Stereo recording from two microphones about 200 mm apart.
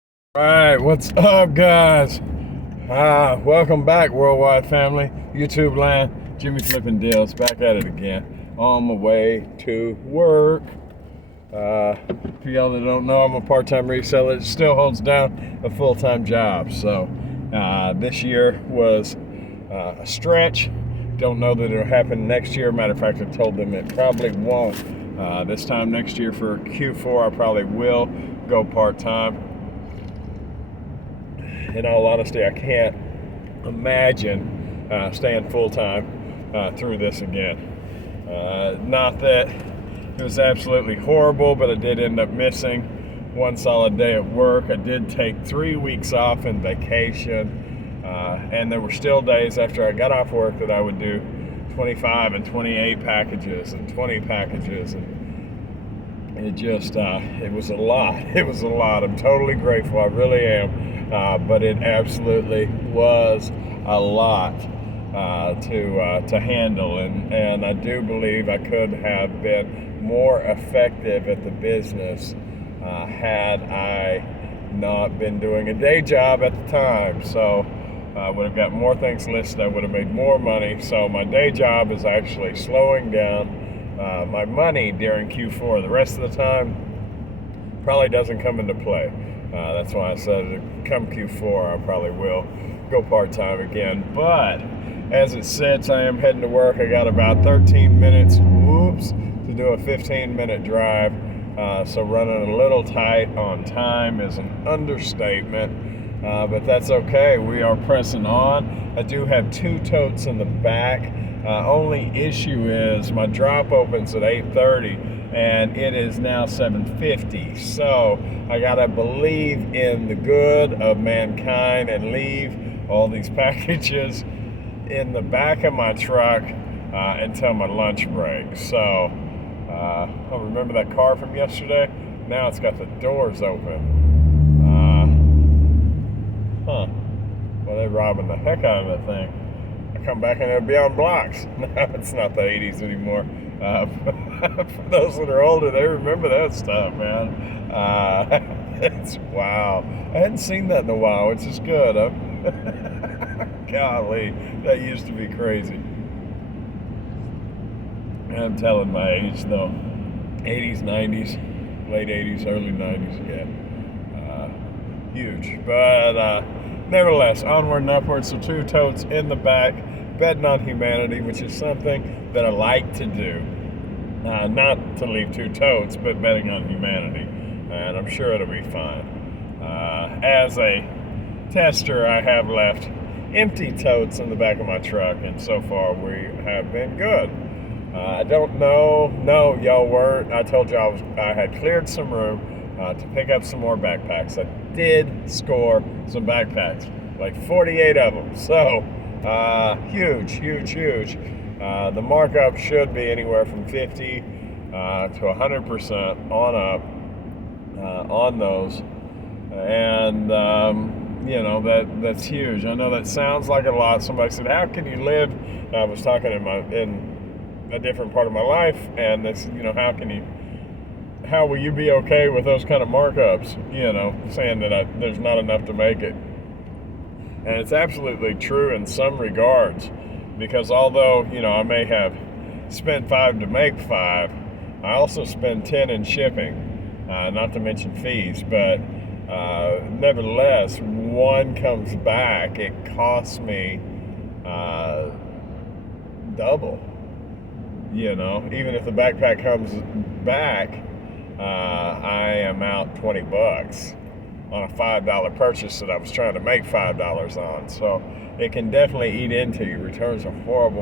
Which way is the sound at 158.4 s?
25° left (ahead or behind).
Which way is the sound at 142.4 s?
15° left (ahead or behind).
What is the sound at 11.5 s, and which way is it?
Speech, 15° left (ahead or behind).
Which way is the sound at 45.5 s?
20° left (ahead or behind).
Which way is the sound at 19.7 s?
15° left (ahead or behind).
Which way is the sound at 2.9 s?
15° left (ahead or behind).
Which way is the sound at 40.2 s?
20° left (ahead or behind).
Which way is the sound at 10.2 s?
25° left (ahead or behind).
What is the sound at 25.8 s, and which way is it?
Speech, 25° left (ahead or behind).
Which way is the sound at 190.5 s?
15° left (ahead or behind).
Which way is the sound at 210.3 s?
20° left (ahead or behind).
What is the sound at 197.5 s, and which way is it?
Speech, 10° left (ahead or behind).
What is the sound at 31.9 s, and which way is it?
Speech, 15° left (ahead or behind).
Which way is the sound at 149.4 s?
15° left (ahead or behind).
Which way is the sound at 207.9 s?
15° left (ahead or behind).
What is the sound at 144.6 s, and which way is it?
Speech, 15° left (ahead or behind).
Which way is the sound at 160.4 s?
15° left (ahead or behind).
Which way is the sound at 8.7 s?
25° left (ahead or behind).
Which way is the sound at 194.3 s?
15° left (ahead or behind).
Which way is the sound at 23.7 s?
20° left (ahead or behind).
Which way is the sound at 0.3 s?
20° left (ahead or behind).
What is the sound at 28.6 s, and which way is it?
Speech, 25° left (ahead or behind).